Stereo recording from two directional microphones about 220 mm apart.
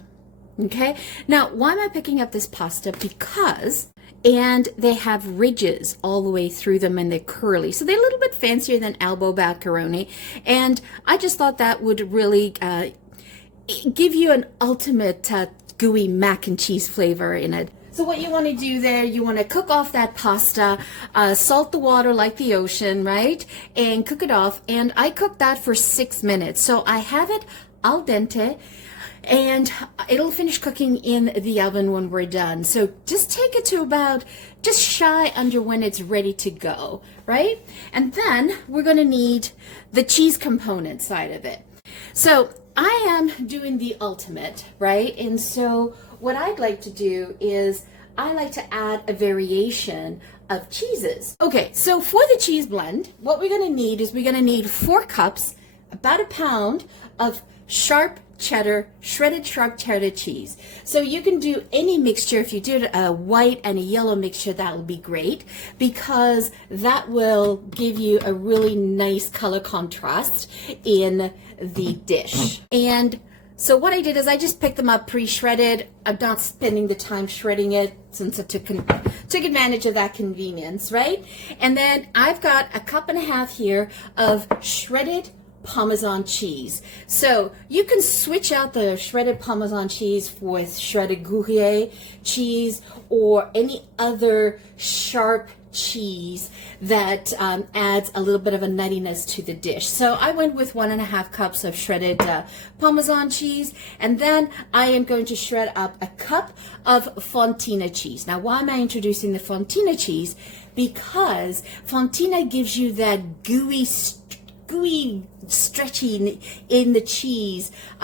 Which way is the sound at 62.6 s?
45° left (ahead or behind).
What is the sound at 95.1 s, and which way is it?
Speech, 15° left (ahead or behind).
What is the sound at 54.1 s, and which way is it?
A woman's voice, 45° left (ahead or behind).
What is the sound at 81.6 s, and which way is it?
A woman's voice, 40° left (ahead or behind).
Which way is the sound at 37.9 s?
55° left (ahead or behind).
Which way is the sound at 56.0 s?
30° left (ahead or behind).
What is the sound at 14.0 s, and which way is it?
A woman's voice, 40° left (ahead or behind).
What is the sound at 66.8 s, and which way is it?
Speech, 25° left (ahead or behind).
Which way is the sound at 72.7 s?
45° left (ahead or behind).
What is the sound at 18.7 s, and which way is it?
A woman's voice, 45° left (ahead or behind).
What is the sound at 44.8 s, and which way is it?
A woman's voice, 35° left (ahead or behind).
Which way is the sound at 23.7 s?
40° left (ahead or behind).